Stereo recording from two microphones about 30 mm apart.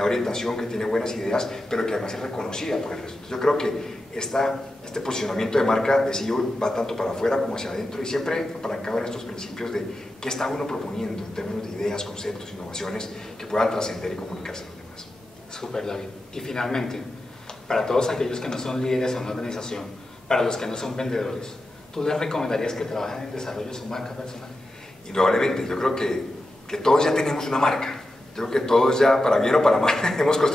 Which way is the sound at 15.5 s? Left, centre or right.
Centre.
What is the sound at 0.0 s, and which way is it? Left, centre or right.
Speech, centre.